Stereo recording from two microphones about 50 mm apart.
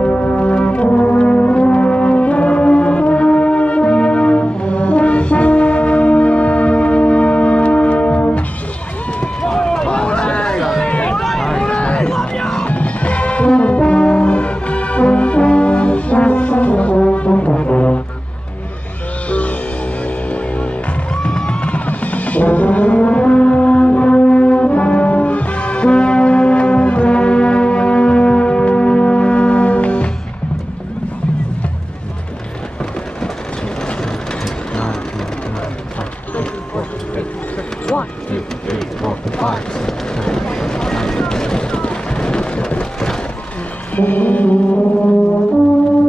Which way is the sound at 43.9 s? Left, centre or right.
Left.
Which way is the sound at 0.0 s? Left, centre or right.
Left.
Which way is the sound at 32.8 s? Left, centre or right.
Centre.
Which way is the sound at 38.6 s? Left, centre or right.
Centre.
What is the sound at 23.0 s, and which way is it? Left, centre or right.
Music, left.